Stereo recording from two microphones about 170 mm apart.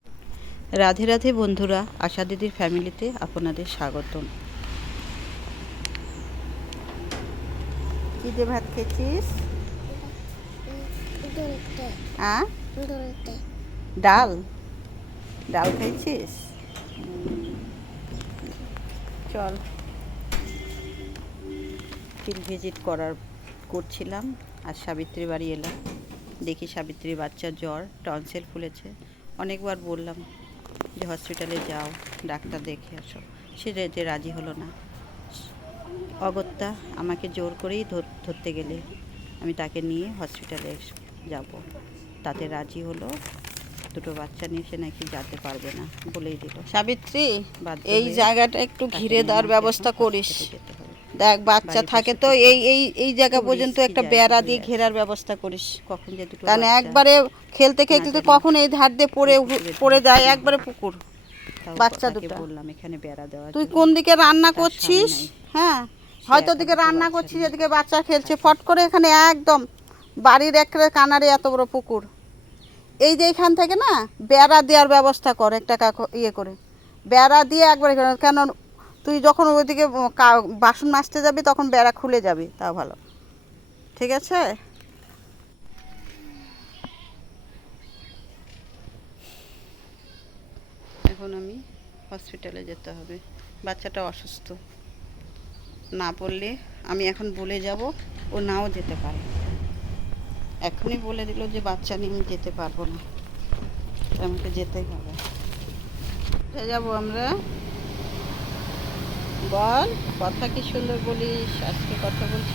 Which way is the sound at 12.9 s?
25° left (ahead or behind).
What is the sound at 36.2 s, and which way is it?
Speech, 5° left (ahead or behind).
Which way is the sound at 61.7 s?
5° left (ahead or behind).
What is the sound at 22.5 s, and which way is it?
Speech, 5° right (ahead or behind).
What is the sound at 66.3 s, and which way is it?
Speech, centre (ahead or behind).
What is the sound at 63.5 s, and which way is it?
Speech, centre (ahead or behind).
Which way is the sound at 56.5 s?
20° right (ahead or behind).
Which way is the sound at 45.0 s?
10° left (ahead or behind).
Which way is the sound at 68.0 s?
Centre (ahead or behind).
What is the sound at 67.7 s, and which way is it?
Speech, 20° left (ahead or behind).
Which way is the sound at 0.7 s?
5° left (ahead or behind).